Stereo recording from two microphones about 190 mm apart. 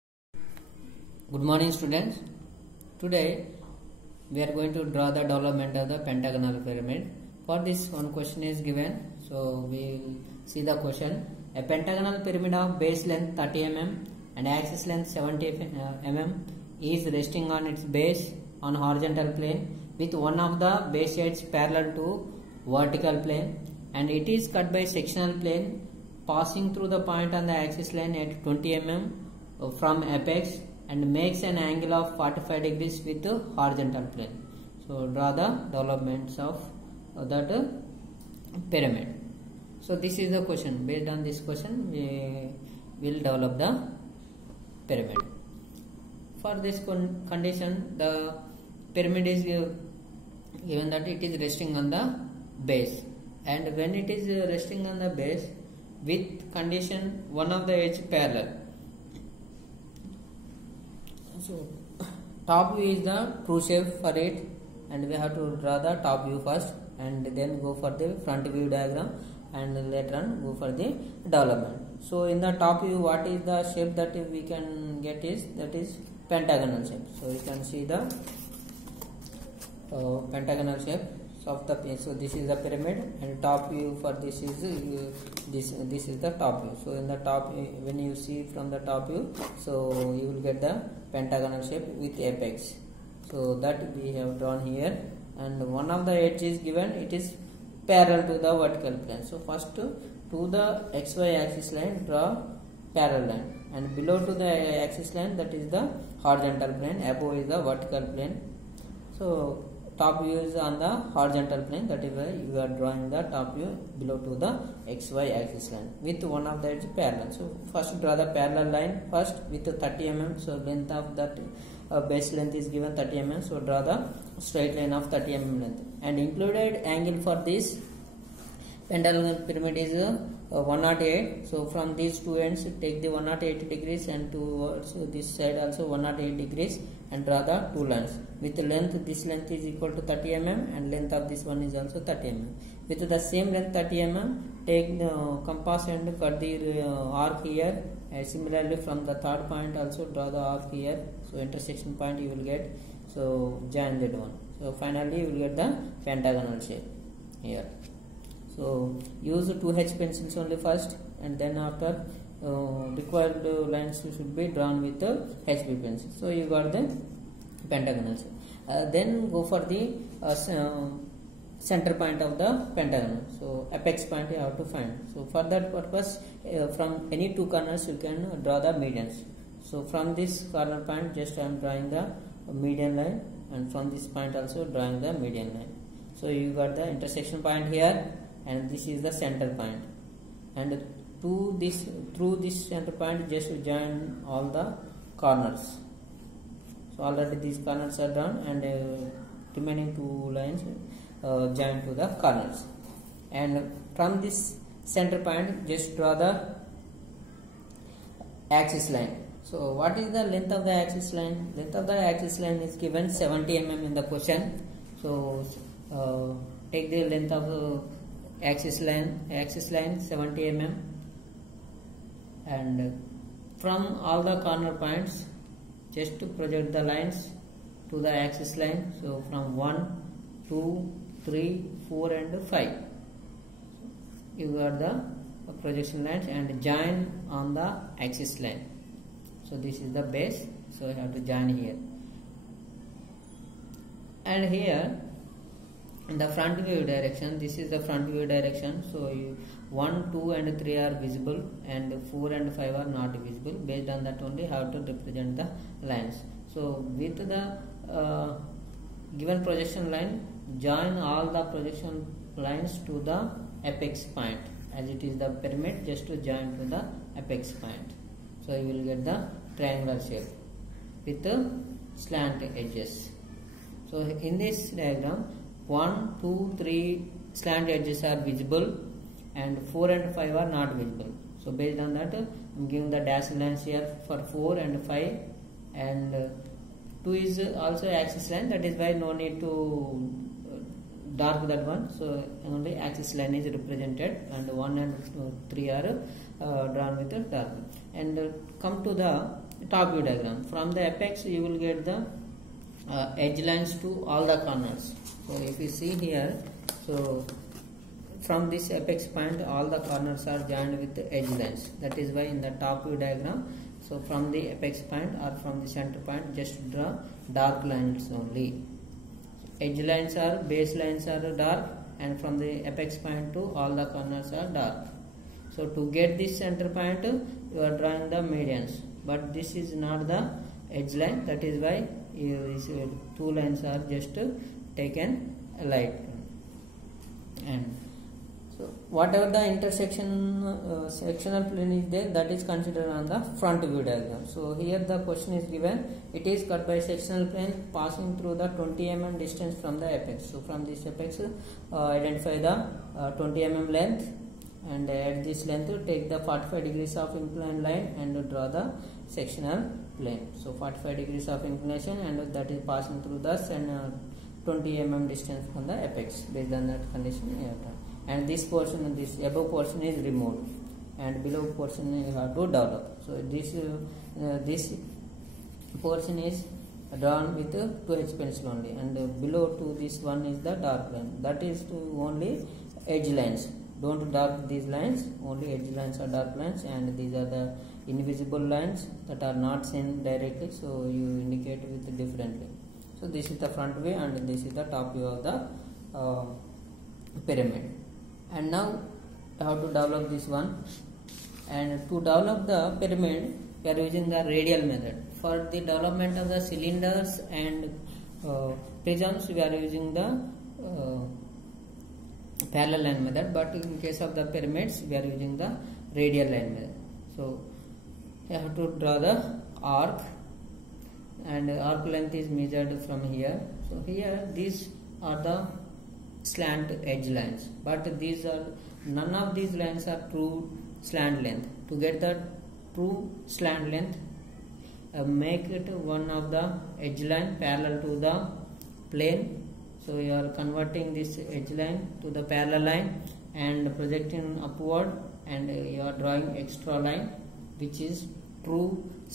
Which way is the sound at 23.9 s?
35° right (ahead or behind).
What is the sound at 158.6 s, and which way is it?
Speech, 35° right (ahead or behind).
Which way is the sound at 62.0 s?
30° right (ahead or behind).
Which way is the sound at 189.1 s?
35° right (ahead or behind).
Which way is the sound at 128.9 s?
40° right (ahead or behind).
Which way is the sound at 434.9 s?
40° right (ahead or behind).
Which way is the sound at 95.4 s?
30° right (ahead or behind).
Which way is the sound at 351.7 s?
35° right (ahead or behind).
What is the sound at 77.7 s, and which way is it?
Speech, 30° right (ahead or behind).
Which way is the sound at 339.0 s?
30° right (ahead or behind).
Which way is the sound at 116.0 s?
30° right (ahead or behind).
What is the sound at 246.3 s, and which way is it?
A woman's voice, 40° right (ahead or behind).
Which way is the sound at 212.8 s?
30° right (ahead or behind).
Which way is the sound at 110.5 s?
30° right (ahead or behind).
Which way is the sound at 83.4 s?
30° right (ahead or behind).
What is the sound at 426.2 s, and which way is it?
Speech, 45° right (ahead or behind).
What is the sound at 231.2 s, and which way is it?
Speech, 40° right (ahead or behind).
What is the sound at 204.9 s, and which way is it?
A woman's voice, 30° right (ahead or behind).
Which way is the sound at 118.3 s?
30° right (ahead or behind).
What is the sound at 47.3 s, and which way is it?
A man's voice, 35° right (ahead or behind).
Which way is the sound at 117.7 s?
30° right (ahead or behind).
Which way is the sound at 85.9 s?
30° right (ahead or behind).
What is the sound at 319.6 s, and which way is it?
A woman's voice, 45° right (ahead or behind).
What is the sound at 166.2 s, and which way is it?
A woman's voice, 30° right (ahead or behind).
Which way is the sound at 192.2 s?
35° right (ahead or behind).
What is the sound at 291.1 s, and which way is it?
Speech, 35° right (ahead or behind).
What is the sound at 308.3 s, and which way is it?
Speech, 45° right (ahead or behind).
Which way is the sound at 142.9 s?
30° right (ahead or behind).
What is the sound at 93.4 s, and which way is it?
Speech, 30° right (ahead or behind).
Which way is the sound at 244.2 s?
40° right (ahead or behind).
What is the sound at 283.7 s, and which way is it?
Speech, 35° right (ahead or behind).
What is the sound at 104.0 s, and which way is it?
A man's voice, 25° right (ahead or behind).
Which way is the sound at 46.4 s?
40° right (ahead or behind).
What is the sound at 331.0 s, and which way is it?
A woman's voice, 45° right (ahead or behind).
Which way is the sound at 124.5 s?
30° right (ahead or behind).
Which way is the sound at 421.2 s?
40° right (ahead or behind).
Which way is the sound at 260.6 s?
40° right (ahead or behind).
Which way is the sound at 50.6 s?
35° right (ahead or behind).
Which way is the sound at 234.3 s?
40° right (ahead or behind).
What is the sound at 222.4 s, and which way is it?
Speech, 40° right (ahead or behind).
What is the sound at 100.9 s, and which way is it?
Speech, 30° right (ahead or behind).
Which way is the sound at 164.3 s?
35° right (ahead or behind).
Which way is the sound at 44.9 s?
40° right (ahead or behind).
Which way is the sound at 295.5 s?
40° right (ahead or behind).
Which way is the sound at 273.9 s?
40° right (ahead or behind).